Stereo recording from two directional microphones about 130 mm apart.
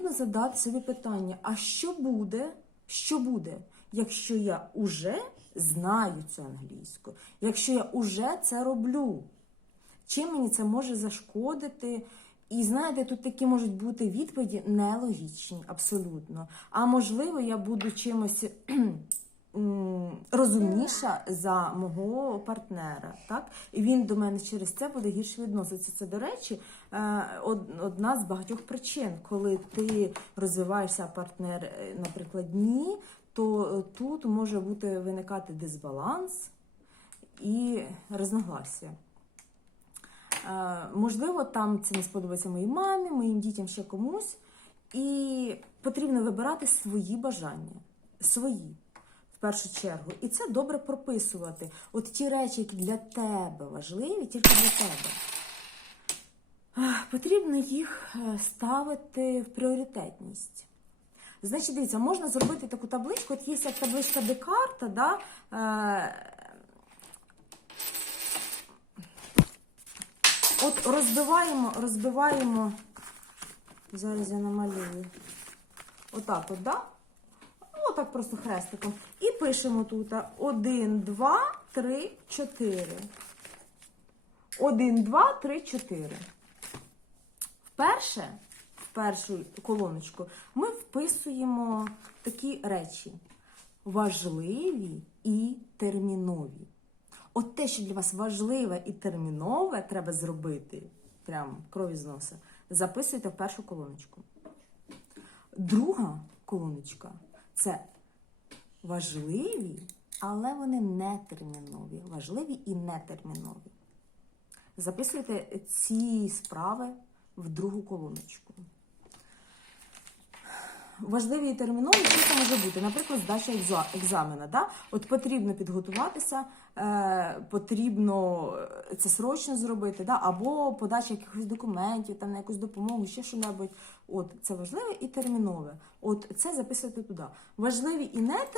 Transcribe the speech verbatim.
Задати собі питання, а що буде, що буде, якщо я уже знаю цю англійську, якщо я уже це роблю? Чим мені це може зашкодити? І знаєте, тут такі можуть бути відповіді нелогічні, абсолютно. А можливо, я буду чимось розумніша за мого партнера, так? І він до мене через це буде гірше відноситися. Це, до речі, одна з багатьох причин, коли ти розвиваєшся, а партнер, наприклад, ні, то тут може бути виникати дисбаланс і розногласія. Можливо, там це не сподобається моїй мамі, моїм дітям, ще комусь. І потрібно вибирати свої бажання. Свої. В першу чергу. І це добре прописувати. От ті речі, які для тебе важливі, тільки для тебе. Потрібно їх ставити в пріоритетність. Значить, дивіться, можна зробити таку табличку. От є як табличка Декарта, да? От розбиваємо, розбиваємо, зараз я намалюю, отак от, да? Отак просто хрестиком. І пишемо тут один, два, три, чотири. один, два, три, чотири. Вперше, в першу колоночку, ми вписуємо такі речі. Важливі і термінові. От те, що для вас важливе і термінове, треба зробити, прям крові з носа, записуйте в першу колоночку. Друга колоночка – це важливі, але вони не термінові. Важливі і не термінові. Записуйте ці справи в другу колоночку. Важливі і термінові, що це може бути? Наприклад, здача екзамена. Да? От потрібно підготуватися, е, потрібно це срочно зробити, да? Або подача якихось документів, там, на якусь допомогу, ще що-небудь. От, це важливе і термінове. От це записуйте туди. Важливі і не термінові.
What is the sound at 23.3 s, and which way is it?
A woman's voice, 15° right (ahead or behind).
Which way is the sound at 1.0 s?
30° right (ahead or behind).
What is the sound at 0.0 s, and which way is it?
A woman's voice, 20° right (ahead or behind).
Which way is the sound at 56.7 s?
15° right (ahead or behind).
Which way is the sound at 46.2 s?
15° right (ahead or behind).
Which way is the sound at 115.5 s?
20° right (ahead or behind).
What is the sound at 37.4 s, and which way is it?
A woman's voice, 15° right (ahead or behind).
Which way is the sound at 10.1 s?
20° right (ahead or behind).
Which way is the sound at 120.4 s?
25° right (ahead or behind).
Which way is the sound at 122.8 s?
15° right (ahead or behind).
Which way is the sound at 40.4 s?
20° right (ahead or behind).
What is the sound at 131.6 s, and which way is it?
Speech, 25° right (ahead or behind).